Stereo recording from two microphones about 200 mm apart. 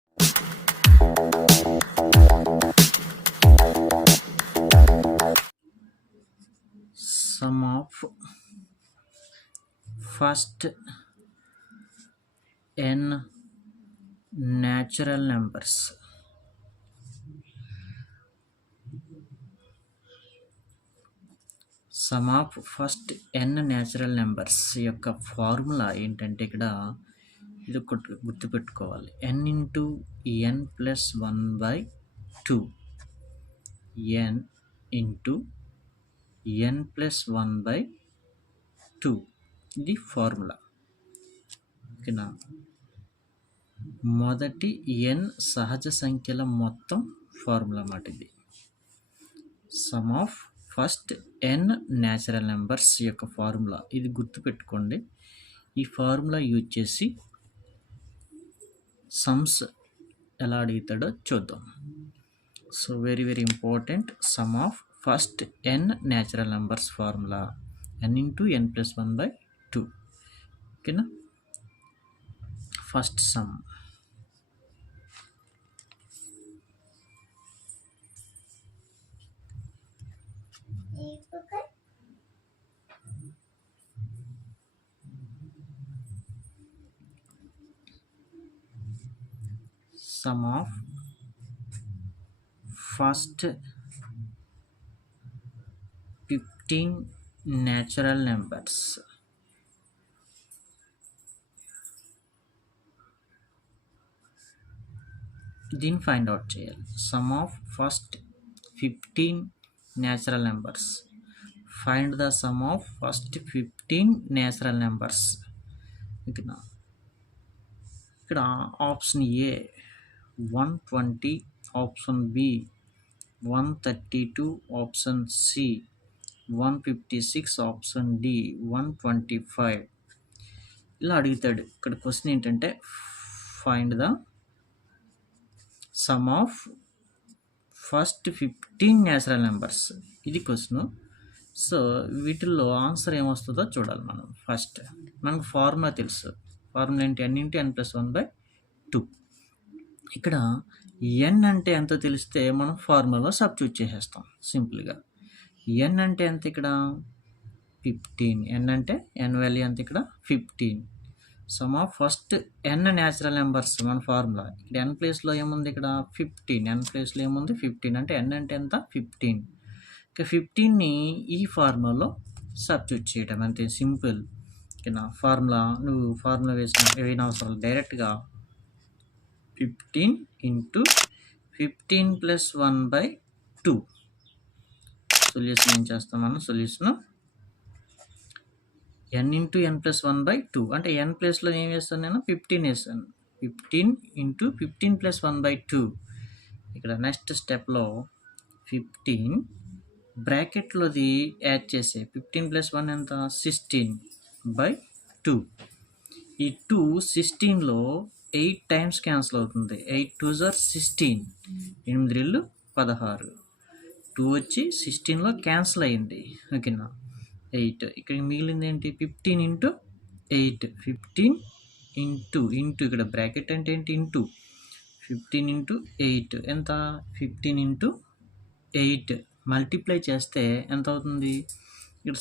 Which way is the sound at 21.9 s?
55° left (ahead or behind).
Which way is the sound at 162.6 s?
55° left (ahead or behind).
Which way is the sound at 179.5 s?
55° left (ahead or behind).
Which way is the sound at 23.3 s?
55° left (ahead or behind).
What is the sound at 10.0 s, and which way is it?
Music, 55° left (ahead or behind).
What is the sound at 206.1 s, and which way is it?
Speech, 55° left (ahead or behind).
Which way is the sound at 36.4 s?
55° left (ahead or behind).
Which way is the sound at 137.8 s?
60° left (ahead or behind).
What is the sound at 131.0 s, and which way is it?
Speech, 55° left (ahead or behind).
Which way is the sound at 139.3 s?
55° left (ahead or behind).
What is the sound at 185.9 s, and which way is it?
Speech, 55° left (ahead or behind).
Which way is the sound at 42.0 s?
55° left (ahead or behind).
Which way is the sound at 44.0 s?
55° left (ahead or behind).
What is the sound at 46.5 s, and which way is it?
Speech, 50° left (ahead or behind).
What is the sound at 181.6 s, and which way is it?
Speech, 55° left (ahead or behind).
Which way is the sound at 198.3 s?
55° left (ahead or behind).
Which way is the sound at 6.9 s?
55° left (ahead or behind).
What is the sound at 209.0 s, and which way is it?
Speech, 55° left (ahead or behind).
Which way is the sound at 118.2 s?
55° left (ahead or behind).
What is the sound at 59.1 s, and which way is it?
Speech, 55° left (ahead or behind).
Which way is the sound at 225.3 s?
55° left (ahead or behind).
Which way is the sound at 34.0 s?
55° left (ahead or behind).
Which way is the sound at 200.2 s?
55° left (ahead or behind).